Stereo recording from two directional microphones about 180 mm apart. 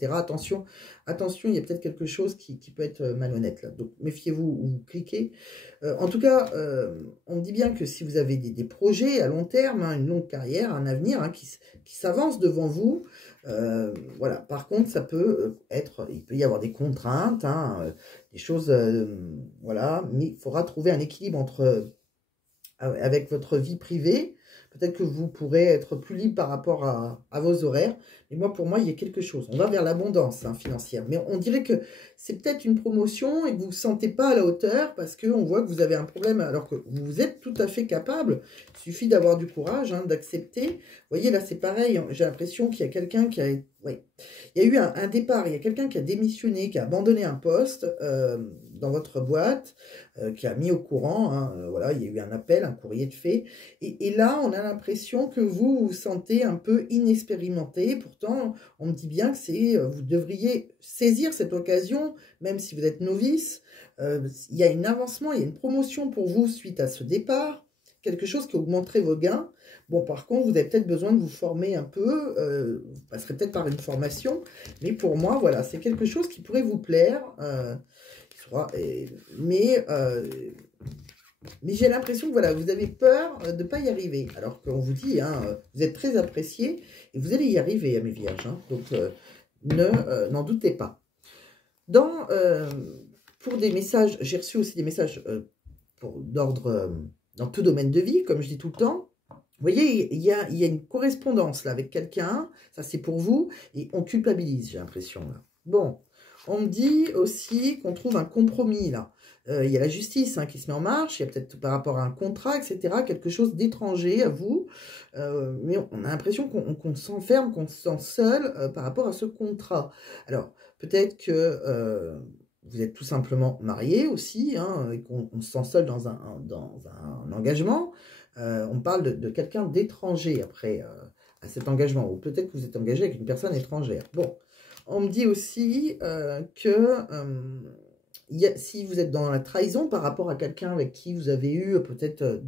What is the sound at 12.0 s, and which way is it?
Speech, 20° right (ahead or behind).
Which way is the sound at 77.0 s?
20° right (ahead or behind).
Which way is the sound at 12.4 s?
Centre (ahead or behind).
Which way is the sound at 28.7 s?
30° right (ahead or behind).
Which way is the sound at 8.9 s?
20° right (ahead or behind).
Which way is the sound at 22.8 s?
20° right (ahead or behind).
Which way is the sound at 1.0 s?
25° right (ahead or behind).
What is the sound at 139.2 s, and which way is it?
Speech, 25° right (ahead or behind).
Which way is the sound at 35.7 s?
20° right (ahead or behind).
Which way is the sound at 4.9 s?
Centre (ahead or behind).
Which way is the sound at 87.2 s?
25° right (ahead or behind).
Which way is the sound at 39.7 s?
20° right (ahead or behind).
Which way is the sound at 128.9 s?
25° right (ahead or behind).